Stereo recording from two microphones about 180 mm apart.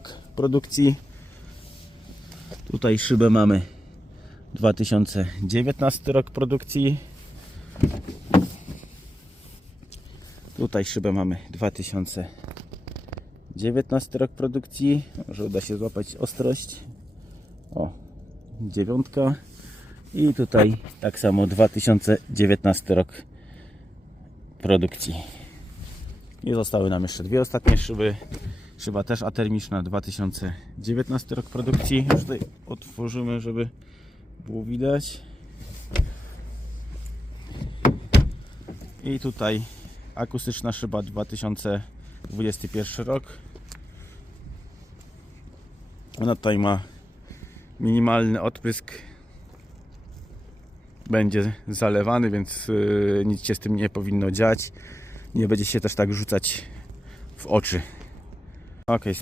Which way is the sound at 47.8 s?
10° left (ahead or behind).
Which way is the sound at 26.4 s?
25° left (ahead or behind).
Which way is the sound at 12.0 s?
10° left (ahead or behind).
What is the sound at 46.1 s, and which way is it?
Speech, 25° left (ahead or behind).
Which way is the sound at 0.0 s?
25° left (ahead or behind).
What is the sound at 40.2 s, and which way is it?
Speech, 10° left (ahead or behind).